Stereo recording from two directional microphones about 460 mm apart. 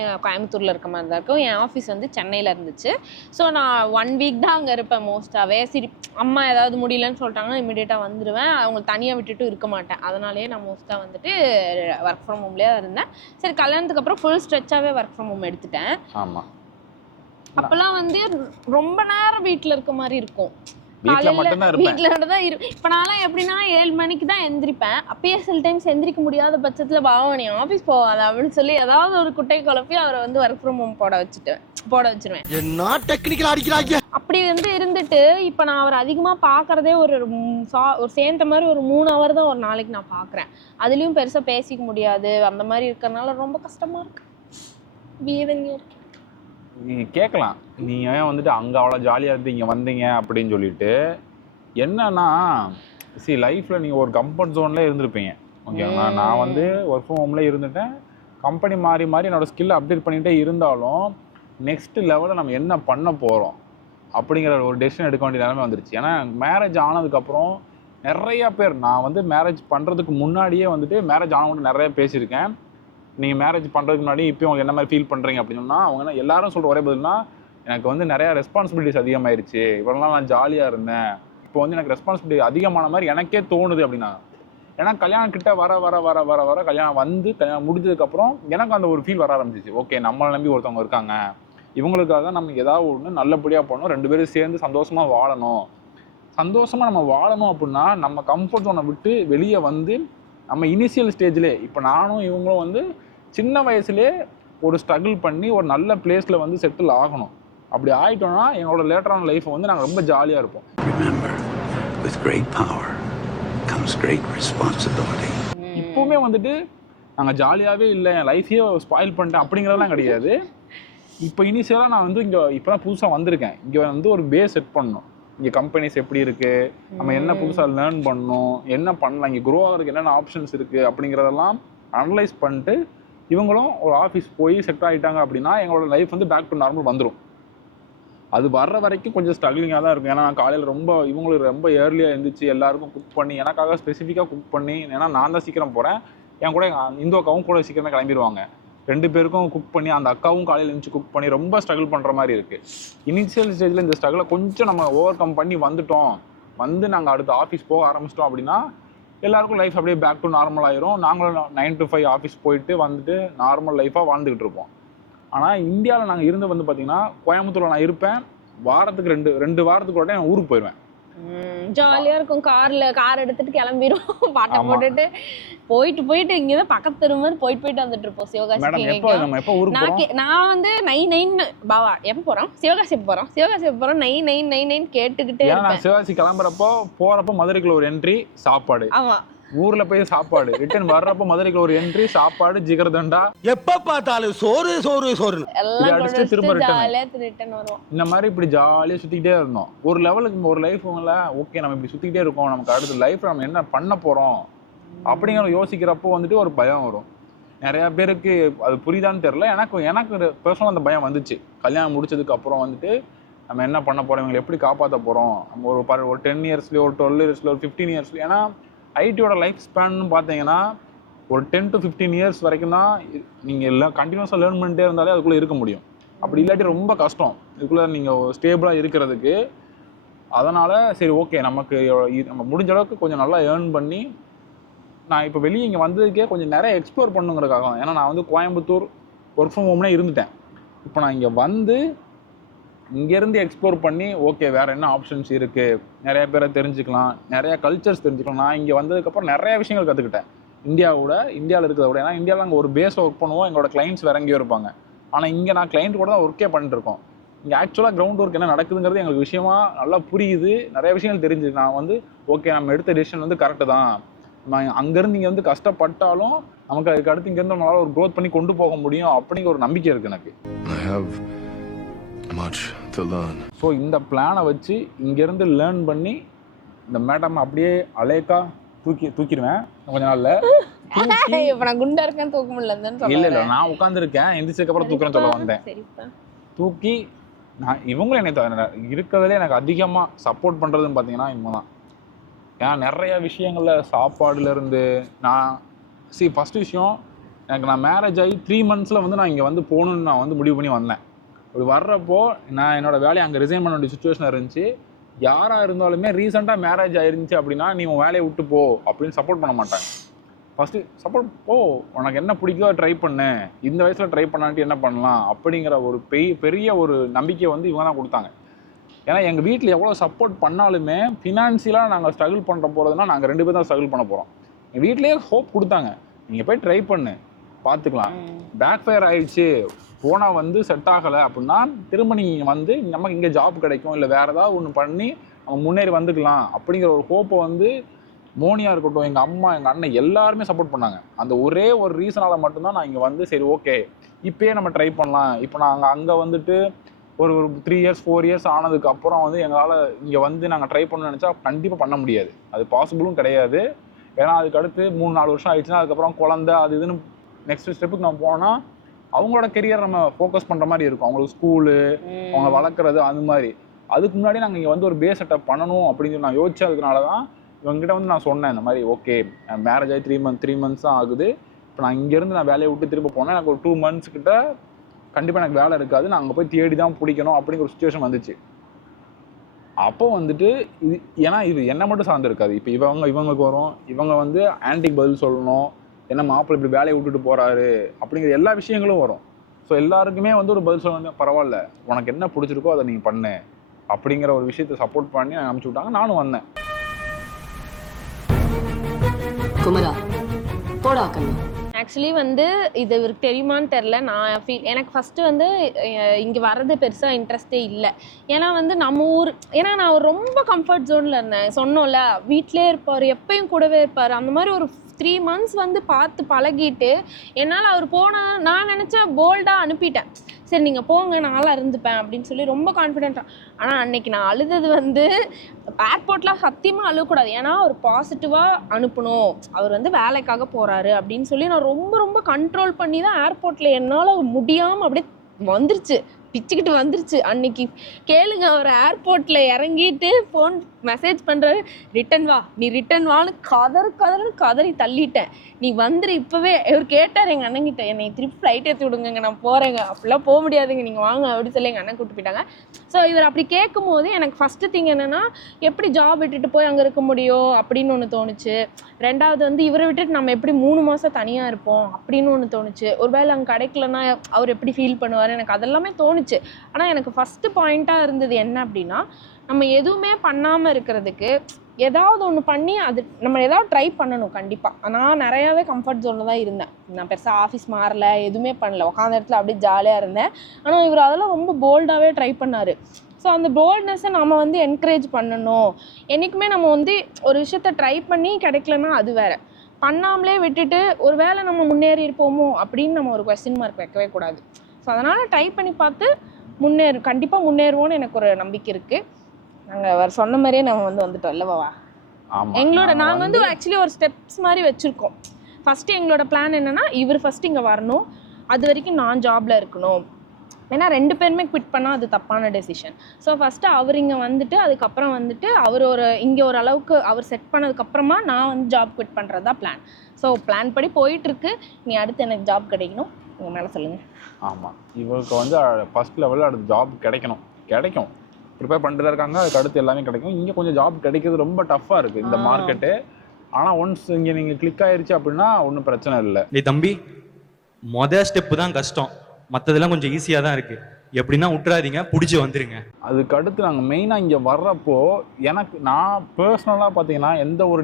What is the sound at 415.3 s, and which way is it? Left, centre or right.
A woman's voice, centre.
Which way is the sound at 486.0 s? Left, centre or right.
Right.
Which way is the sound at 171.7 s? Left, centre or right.
Right.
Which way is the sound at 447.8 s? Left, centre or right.
Centre.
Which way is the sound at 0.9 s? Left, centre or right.
Centre.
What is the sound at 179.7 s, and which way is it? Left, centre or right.
A woman's voice, right.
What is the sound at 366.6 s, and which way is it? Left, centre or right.
A man's voice, centre.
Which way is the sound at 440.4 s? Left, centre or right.
Right.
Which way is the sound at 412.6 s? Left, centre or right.
Centre.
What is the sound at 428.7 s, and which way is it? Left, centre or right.
A woman's voice, right.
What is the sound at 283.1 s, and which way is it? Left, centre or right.
Speech, left.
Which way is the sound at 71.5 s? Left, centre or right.
Left.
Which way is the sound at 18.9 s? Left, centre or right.
Right.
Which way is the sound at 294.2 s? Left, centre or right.
Left.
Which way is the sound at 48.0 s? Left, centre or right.
Left.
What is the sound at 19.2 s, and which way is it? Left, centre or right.
A woman's voice, right.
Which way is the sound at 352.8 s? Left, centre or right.
Left.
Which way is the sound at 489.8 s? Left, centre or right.
Right.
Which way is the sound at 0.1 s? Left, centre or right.
Right.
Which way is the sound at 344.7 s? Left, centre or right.
Left.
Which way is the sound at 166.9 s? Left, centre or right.
Left.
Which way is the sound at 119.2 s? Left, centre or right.
Left.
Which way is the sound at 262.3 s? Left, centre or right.
Left.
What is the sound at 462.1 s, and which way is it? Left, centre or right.
A woman's voice, right.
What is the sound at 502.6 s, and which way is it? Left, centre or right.
A woman's voice, right.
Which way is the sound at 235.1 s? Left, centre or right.
Left.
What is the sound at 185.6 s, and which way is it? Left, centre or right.
Speech, left.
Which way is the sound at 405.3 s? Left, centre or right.
Right.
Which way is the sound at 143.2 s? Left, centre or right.
Left.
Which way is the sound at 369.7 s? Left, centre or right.
Left.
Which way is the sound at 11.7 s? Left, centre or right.
Centre.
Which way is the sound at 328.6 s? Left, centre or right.
Left.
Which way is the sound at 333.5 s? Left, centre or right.
Left.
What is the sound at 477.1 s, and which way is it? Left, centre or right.
A woman's voice, centre.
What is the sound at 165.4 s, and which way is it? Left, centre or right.
Speech, left.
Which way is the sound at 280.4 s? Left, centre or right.
Centre.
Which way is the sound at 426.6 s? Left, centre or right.
Right.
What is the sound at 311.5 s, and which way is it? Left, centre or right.
A man's voice, left.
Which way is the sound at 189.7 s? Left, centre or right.
Left.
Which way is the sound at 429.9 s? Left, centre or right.
Right.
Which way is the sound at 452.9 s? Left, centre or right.
Centre.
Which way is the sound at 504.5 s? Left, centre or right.
Right.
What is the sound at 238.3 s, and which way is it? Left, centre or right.
Speech, left.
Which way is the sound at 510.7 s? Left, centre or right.
Centre.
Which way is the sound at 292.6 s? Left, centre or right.
Left.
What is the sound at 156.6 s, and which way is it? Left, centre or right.
A man's voice, left.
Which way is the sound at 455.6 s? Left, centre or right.
Right.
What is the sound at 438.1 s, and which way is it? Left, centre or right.
A woman's voice, right.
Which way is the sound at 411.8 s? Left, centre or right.
Right.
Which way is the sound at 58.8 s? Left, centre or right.
Left.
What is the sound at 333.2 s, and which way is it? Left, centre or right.
Speech, left.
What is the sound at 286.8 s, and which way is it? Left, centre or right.
A man's voice, left.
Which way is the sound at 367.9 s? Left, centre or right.
Left.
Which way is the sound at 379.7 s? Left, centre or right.
Left.